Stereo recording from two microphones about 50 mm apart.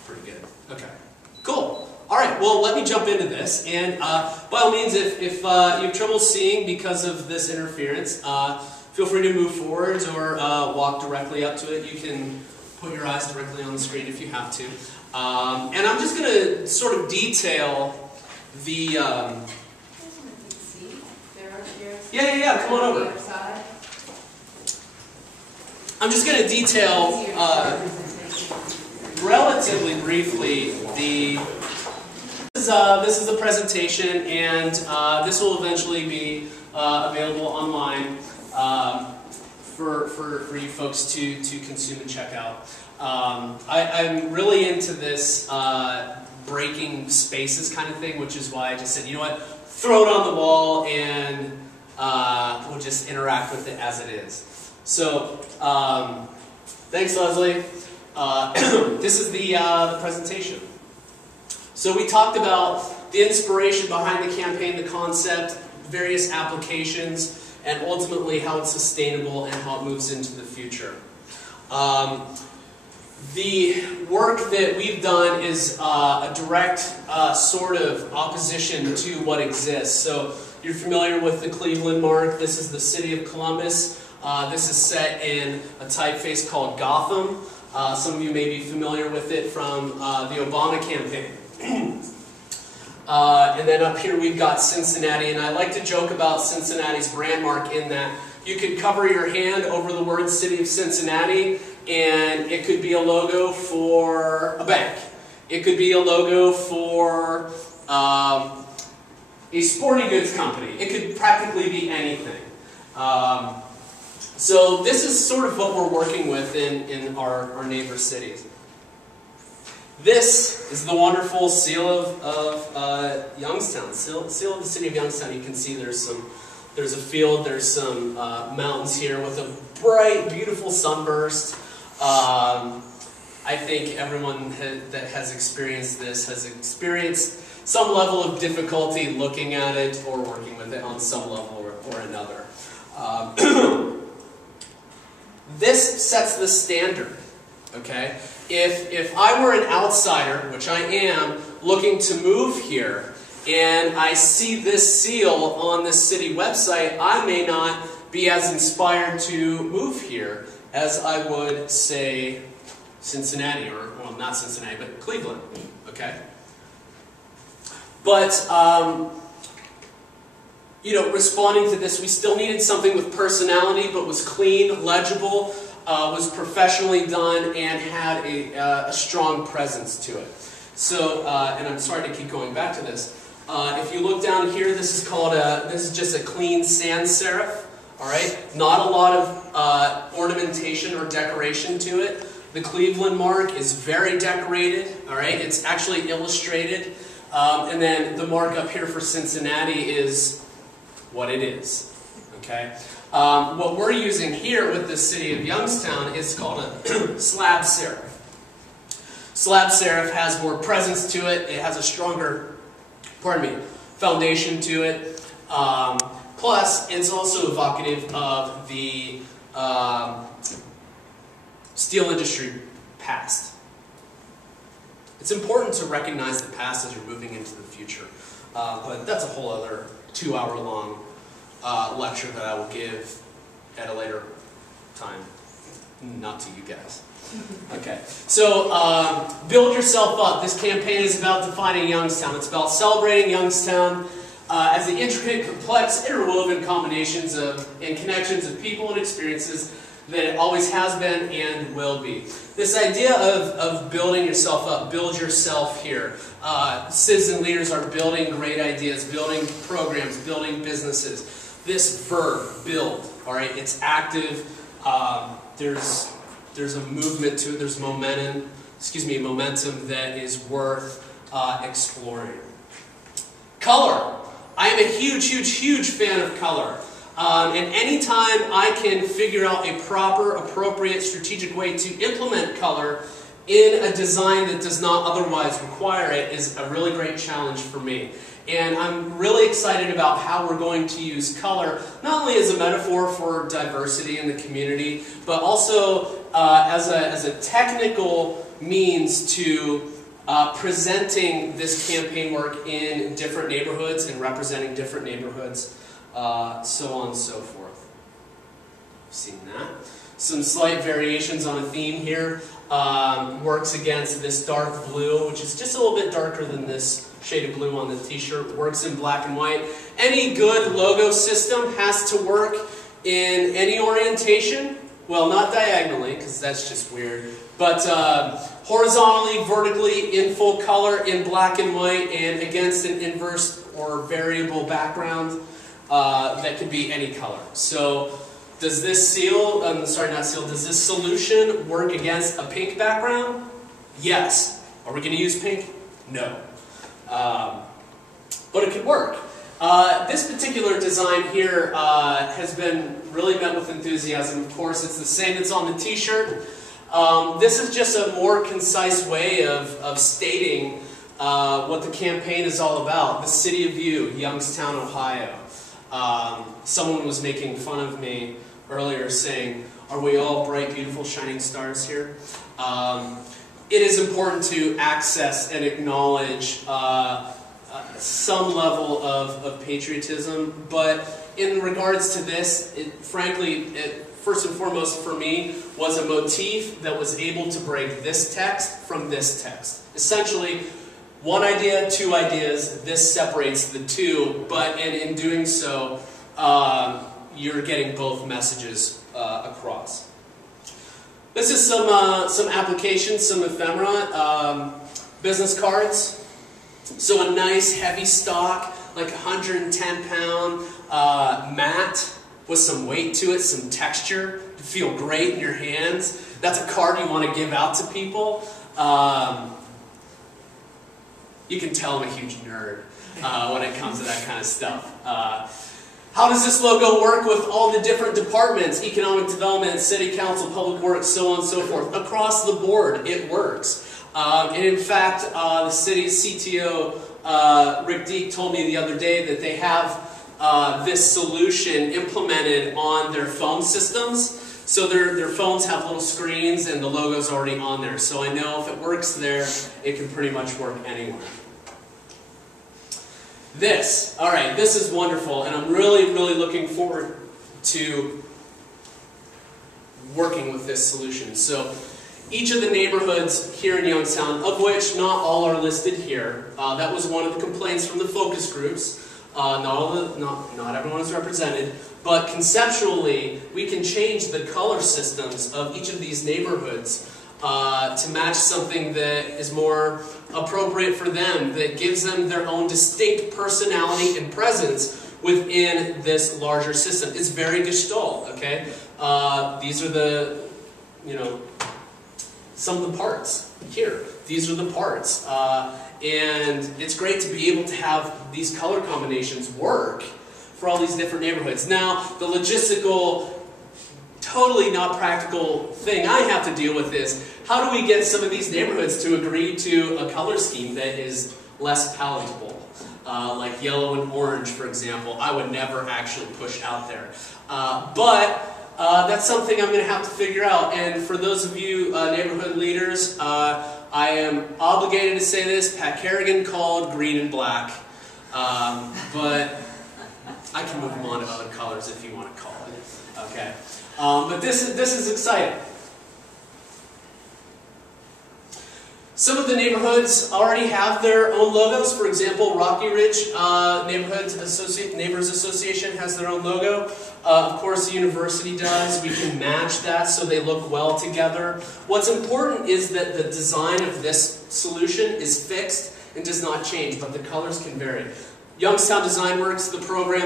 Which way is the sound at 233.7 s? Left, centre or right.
Centre.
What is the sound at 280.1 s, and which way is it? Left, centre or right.
A man's voice, centre.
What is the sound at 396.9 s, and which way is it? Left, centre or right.
A man's voice, centre.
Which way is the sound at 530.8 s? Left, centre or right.
Centre.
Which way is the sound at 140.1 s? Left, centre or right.
Centre.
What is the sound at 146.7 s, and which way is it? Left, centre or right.
A man's voice, centre.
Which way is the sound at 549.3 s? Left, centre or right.
Centre.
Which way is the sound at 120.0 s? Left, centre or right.
Centre.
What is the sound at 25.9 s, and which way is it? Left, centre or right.
A man's voice, centre.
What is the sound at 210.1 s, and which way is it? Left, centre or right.
A man's voice, centre.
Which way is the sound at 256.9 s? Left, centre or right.
Centre.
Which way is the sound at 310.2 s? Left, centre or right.
Centre.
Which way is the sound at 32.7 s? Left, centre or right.
Centre.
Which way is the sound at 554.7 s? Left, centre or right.
Centre.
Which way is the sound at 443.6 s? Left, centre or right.
Centre.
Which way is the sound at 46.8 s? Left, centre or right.
Centre.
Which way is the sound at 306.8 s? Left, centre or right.
Centre.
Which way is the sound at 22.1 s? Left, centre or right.
Centre.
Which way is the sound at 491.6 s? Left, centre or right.
Centre.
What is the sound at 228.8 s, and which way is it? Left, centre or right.
A man's voice, centre.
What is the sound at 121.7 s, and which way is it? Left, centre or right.
A man's voice, centre.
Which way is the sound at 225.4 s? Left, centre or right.
Centre.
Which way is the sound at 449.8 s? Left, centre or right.
Centre.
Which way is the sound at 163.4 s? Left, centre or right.
Centre.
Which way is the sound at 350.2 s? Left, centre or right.
Centre.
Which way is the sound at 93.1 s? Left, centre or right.
Centre.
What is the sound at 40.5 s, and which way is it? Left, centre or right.
A man's voice, centre.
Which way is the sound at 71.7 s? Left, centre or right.
Centre.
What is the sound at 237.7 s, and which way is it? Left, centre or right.
A man's voice, centre.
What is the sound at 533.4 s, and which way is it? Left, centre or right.
Speech, centre.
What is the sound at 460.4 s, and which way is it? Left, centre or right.
A man's voice, centre.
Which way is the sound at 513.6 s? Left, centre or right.
Centre.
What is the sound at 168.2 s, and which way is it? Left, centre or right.
A man's voice, centre.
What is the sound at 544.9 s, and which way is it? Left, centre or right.
A man's voice, centre.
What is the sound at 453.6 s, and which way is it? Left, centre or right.
A man's voice, centre.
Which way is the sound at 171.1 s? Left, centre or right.
Centre.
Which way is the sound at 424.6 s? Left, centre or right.
Centre.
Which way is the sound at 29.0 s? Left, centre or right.
Left.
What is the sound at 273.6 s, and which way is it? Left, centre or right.
A man's voice, centre.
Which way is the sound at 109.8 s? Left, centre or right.
Centre.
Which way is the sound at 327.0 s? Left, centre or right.
Centre.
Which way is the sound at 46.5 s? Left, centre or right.
Left.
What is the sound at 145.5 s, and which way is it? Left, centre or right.
A woman's voice, centre.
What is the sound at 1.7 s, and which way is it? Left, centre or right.
A man's voice, centre.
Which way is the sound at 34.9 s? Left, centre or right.
Left.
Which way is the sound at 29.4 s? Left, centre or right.
Centre.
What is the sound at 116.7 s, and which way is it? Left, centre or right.
A man's voice, centre.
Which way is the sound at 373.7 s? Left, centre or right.
Centre.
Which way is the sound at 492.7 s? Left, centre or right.
Centre.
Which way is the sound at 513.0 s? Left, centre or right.
Centre.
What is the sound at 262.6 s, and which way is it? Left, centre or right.
A man's voice, centre.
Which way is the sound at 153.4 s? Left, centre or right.
Left.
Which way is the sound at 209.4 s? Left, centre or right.
Centre.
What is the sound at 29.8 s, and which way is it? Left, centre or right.
A man's voice, left.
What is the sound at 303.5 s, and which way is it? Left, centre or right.
A man's voice, centre.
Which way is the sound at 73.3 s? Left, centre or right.
Centre.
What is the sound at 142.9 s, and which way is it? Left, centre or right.
Speech, centre.